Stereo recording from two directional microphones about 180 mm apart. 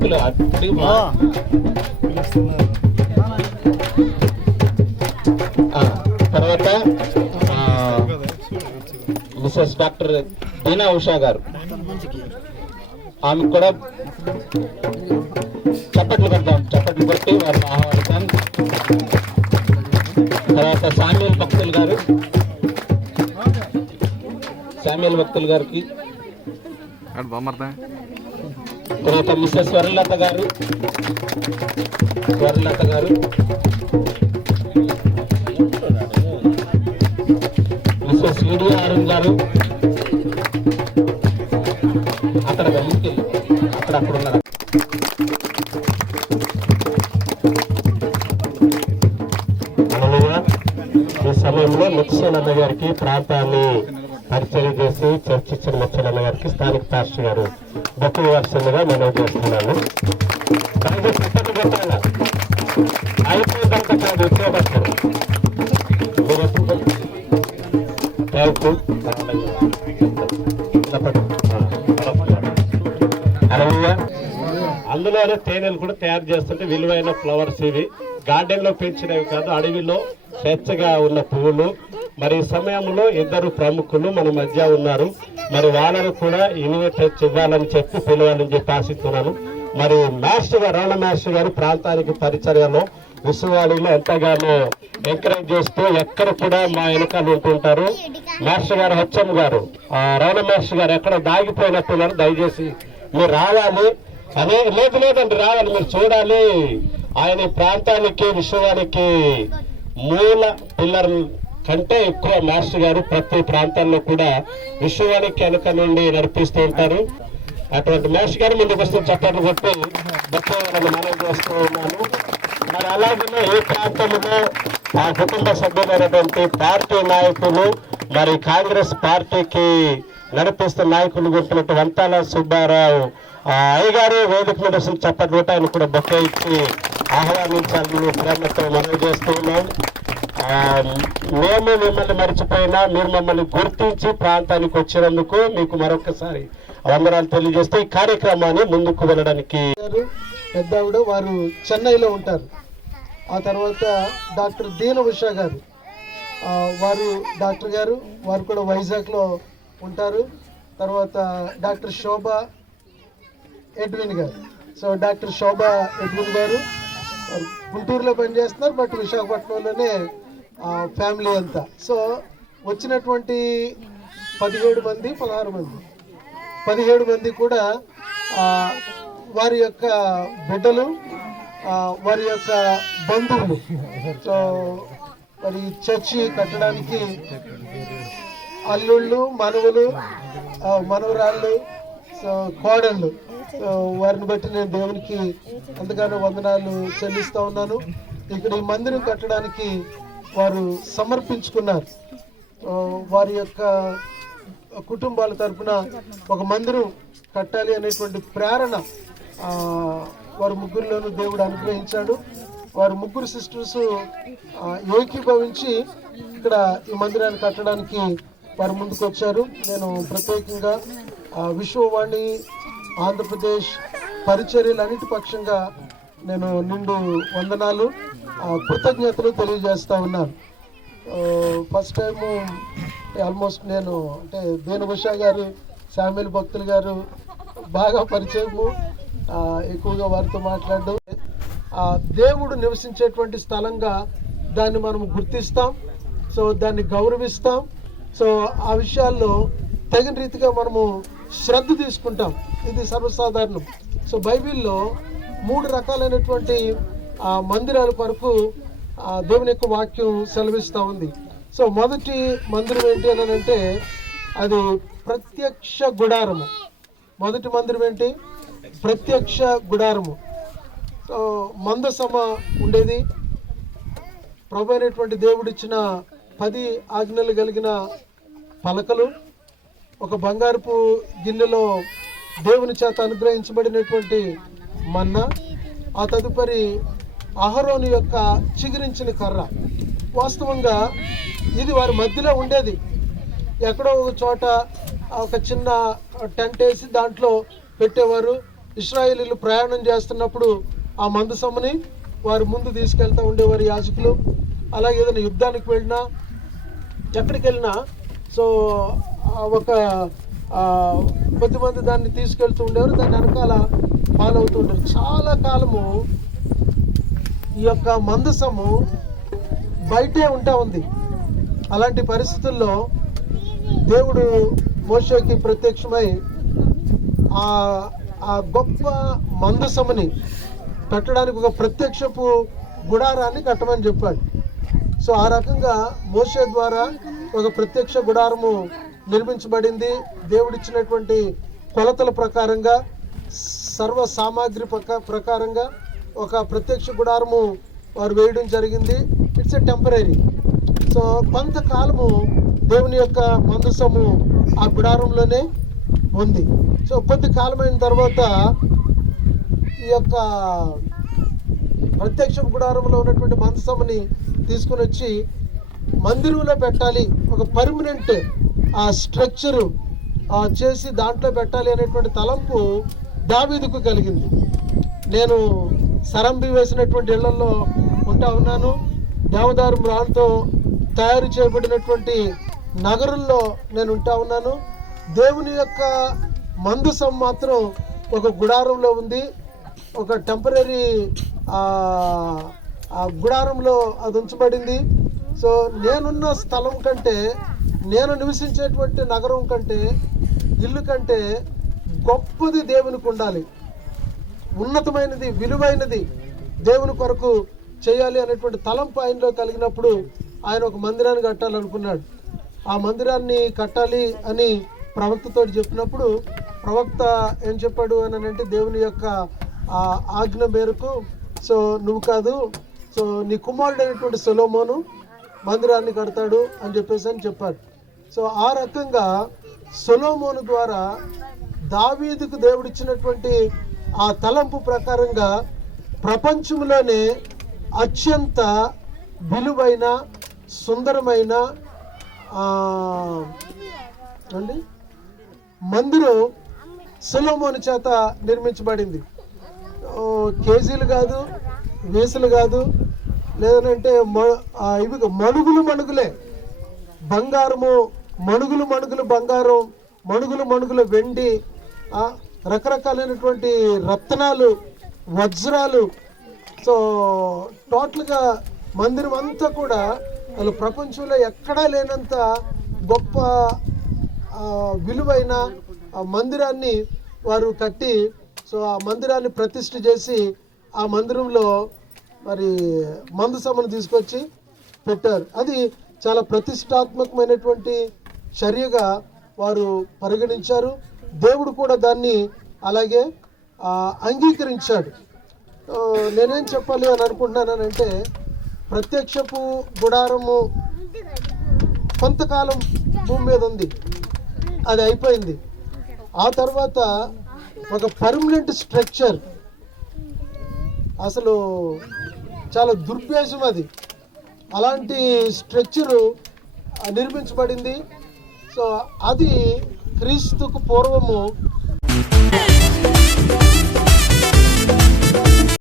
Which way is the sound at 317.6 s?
10° left (ahead or behind).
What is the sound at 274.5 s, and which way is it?
A man's voice, 10° left (ahead or behind).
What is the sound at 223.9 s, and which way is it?
Children playing, centre (ahead or behind).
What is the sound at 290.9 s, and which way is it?
Speech, 5° right (ahead or behind).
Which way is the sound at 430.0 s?
15° left (ahead or behind).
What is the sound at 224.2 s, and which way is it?
Speech, 15° left (ahead or behind).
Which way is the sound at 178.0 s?
5° left (ahead or behind).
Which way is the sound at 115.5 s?
40° right (ahead or behind).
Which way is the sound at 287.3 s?
10° left (ahead or behind).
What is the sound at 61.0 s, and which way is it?
Music, 10° left (ahead or behind).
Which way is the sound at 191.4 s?
20° left (ahead or behind).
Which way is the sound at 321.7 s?
15° left (ahead or behind).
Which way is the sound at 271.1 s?
10° left (ahead or behind).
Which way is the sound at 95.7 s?
5° left (ahead or behind).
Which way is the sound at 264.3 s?
10° left (ahead or behind).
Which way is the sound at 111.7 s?
65° right (ahead or behind).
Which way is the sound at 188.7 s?
15° left (ahead or behind).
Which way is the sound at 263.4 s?
10° left (ahead or behind).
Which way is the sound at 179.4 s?
20° left (ahead or behind).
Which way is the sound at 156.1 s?
5° left (ahead or behind).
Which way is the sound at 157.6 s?
20° left (ahead or behind).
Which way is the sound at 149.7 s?
20° left (ahead or behind).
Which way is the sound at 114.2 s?
65° right (ahead or behind).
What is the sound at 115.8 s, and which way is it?
Speech, 60° right (ahead or behind).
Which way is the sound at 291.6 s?
10° left (ahead or behind).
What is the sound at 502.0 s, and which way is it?
Speech, 15° left (ahead or behind).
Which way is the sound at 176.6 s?
15° left (ahead or behind).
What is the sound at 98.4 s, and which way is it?
A man's voice, 10° left (ahead or behind).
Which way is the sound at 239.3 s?
25° left (ahead or behind).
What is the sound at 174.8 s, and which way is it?
A man's voice, 15° left (ahead or behind).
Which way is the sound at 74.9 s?
15° left (ahead or behind).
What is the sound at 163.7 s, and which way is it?
Speech, 20° left (ahead or behind).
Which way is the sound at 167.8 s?
15° left (ahead or behind).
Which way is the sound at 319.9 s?
15° left (ahead or behind).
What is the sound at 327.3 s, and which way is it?
Speech, 15° left (ahead or behind).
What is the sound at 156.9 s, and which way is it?
Speech, centre (ahead or behind).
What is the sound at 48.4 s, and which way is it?
Music, 50° right (ahead or behind).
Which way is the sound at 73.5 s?
10° left (ahead or behind).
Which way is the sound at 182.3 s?
Centre (ahead or behind).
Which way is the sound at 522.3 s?
Centre (ahead or behind).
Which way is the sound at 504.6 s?
15° left (ahead or behind).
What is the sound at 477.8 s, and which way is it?
Speech, 20° left (ahead or behind).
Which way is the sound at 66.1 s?
10° left (ahead or behind).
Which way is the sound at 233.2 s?
20° left (ahead or behind).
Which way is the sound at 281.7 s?
5° right (ahead or behind).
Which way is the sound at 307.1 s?
10° left (ahead or behind).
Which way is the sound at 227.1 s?
5° right (ahead or behind).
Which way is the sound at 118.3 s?
35° right (ahead or behind).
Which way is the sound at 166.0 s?
5° left (ahead or behind).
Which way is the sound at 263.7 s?
5° right (ahead or behind).